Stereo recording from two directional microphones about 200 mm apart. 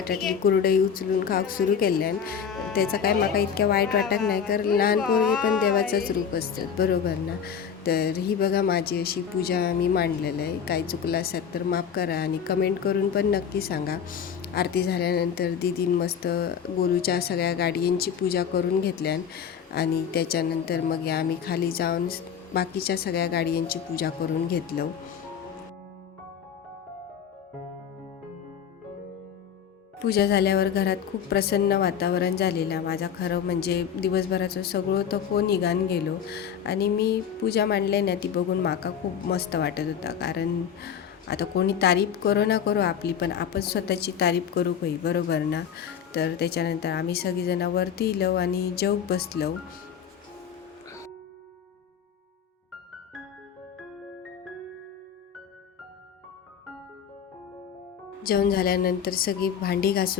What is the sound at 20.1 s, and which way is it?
A woman's voice, 50° left (ahead or behind).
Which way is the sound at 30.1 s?
55° left (ahead or behind).